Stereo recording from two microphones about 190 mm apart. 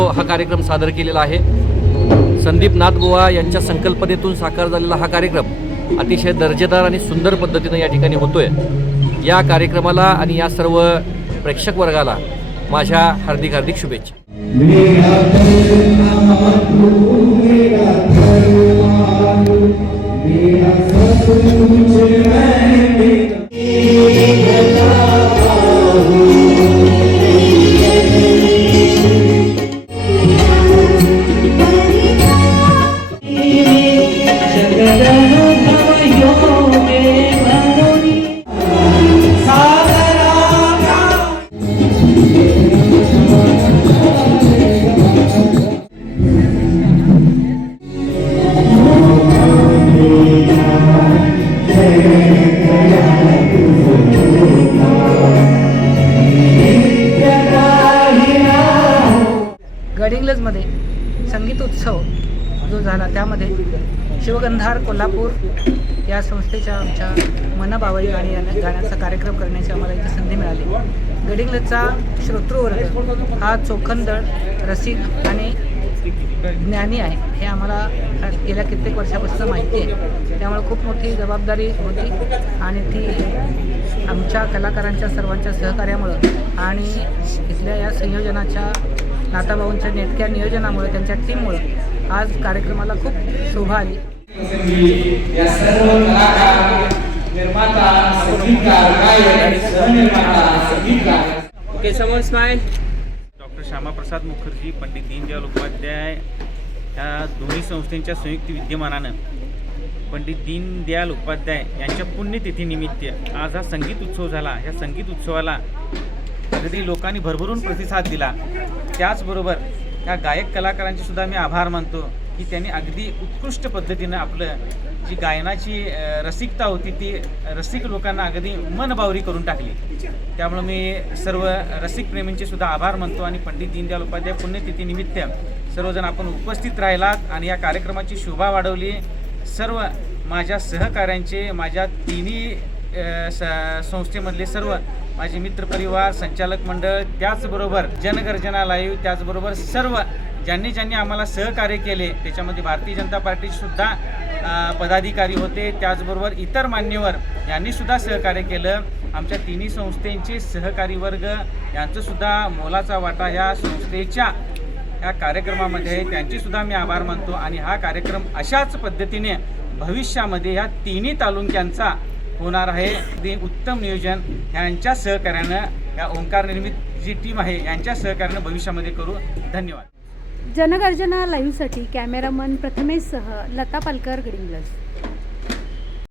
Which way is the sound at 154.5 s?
Centre (ahead or behind).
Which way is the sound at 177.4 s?
5° right (ahead or behind).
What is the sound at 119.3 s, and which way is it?
Speech, 15° right (ahead or behind).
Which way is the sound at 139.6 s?
5° right (ahead or behind).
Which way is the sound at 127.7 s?
15° right (ahead or behind).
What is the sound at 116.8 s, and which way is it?
Speech, 20° right (ahead or behind).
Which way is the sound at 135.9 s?
5° right (ahead or behind).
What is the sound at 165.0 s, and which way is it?
Speech, centre (ahead or behind).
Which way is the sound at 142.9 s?
Centre (ahead or behind).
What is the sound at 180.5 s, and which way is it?
A woman's voice, 10° left (ahead or behind).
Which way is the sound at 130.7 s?
5° right (ahead or behind).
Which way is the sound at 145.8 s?
5° right (ahead or behind).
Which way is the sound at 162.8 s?
Centre (ahead or behind).